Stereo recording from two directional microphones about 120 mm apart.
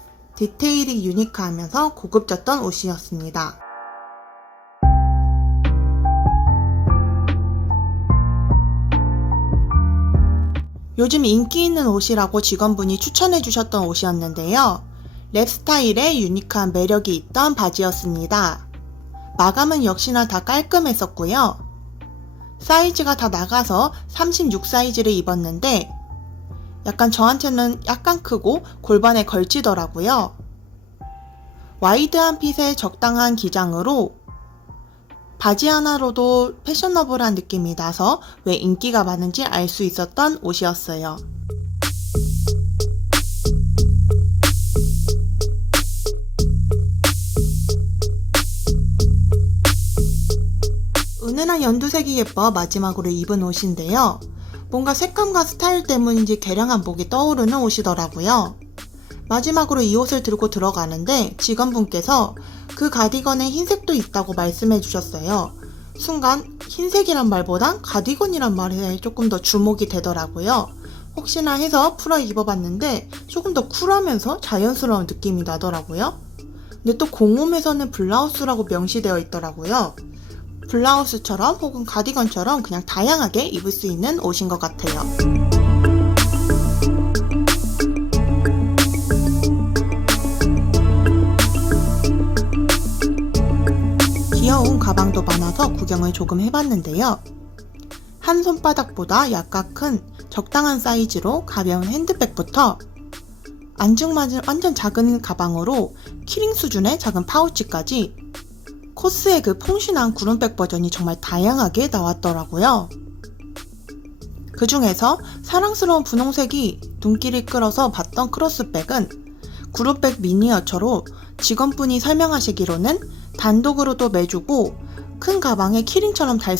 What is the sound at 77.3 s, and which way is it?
A woman's voice, 25° left (ahead or behind).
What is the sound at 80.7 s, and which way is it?
A woman's voice, 30° left (ahead or behind).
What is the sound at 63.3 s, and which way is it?
A woman's voice, 25° left (ahead or behind).